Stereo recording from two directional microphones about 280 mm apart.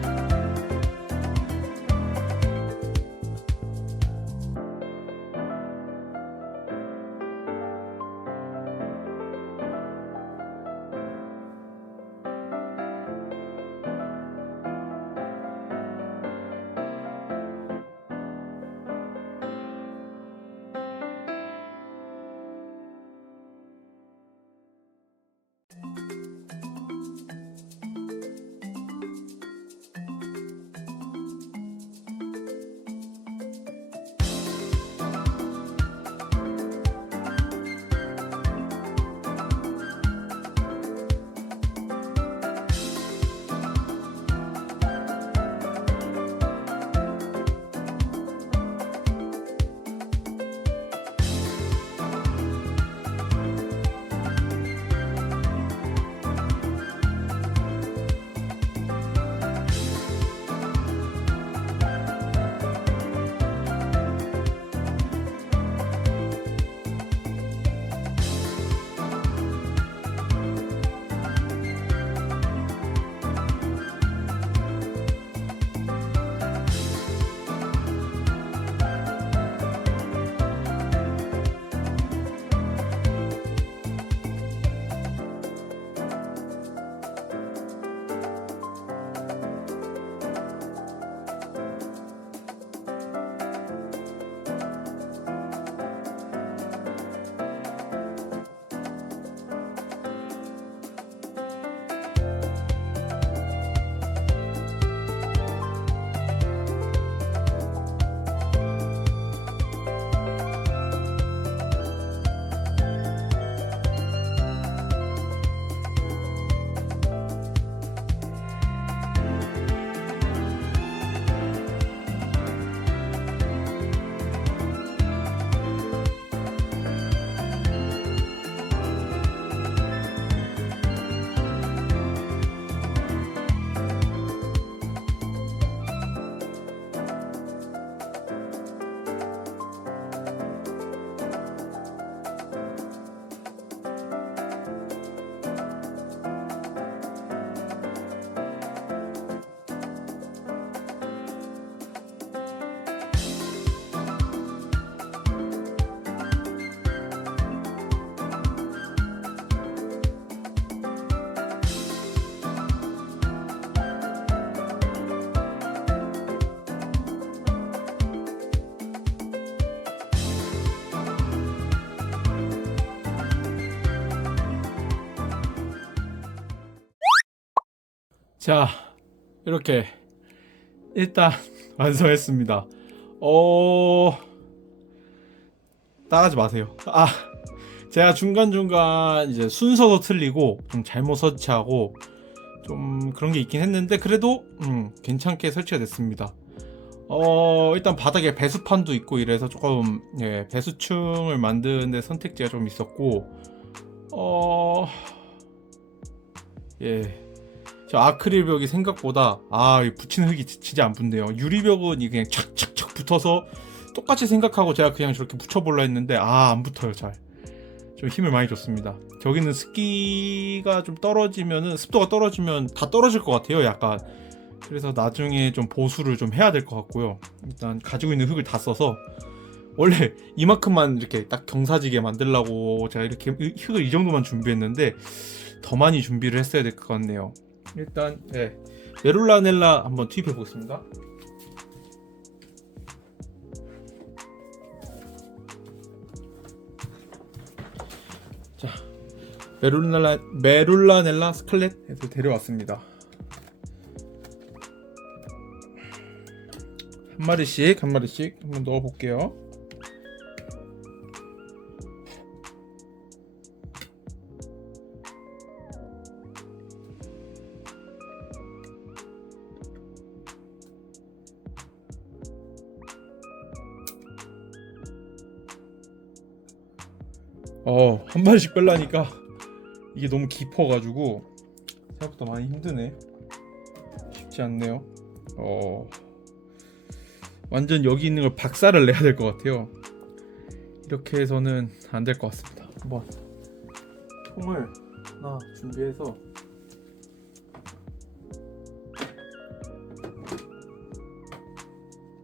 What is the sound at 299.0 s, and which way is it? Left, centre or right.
Music, centre.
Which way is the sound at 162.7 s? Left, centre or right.
Centre.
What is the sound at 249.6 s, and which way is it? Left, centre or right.
Speech, centre.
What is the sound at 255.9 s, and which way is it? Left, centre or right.
Music, centre.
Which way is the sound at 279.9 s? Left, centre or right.
Right.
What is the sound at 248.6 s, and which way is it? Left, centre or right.
Music, right.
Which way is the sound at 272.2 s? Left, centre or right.
Centre.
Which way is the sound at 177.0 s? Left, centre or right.
Centre.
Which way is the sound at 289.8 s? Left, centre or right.
Centre.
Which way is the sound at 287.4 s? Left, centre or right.
Right.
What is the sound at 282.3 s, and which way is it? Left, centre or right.
Speech, right.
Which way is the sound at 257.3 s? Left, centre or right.
Right.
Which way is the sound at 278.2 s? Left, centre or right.
Right.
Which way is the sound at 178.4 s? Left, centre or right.
Right.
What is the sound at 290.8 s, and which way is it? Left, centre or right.
Speech, right.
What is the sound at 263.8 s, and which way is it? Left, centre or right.
Music, centre.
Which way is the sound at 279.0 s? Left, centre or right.
Right.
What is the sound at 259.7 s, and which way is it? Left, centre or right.
Music, centre.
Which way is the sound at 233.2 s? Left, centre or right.
Right.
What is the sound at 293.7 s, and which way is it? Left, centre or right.
Music, centre.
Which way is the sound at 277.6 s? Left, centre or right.
Right.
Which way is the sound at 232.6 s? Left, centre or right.
Right.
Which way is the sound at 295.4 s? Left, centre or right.
Centre.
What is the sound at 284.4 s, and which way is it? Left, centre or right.
Speech, right.